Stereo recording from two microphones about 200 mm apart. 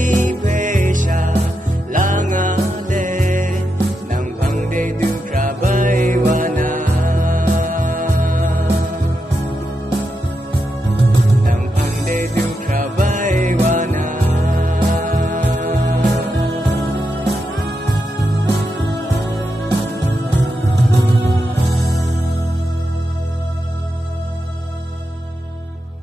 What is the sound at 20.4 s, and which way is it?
Music, 70° right (ahead or behind).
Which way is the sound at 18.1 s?
60° right (ahead or behind).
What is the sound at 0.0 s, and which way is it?
Music, 40° right (ahead or behind).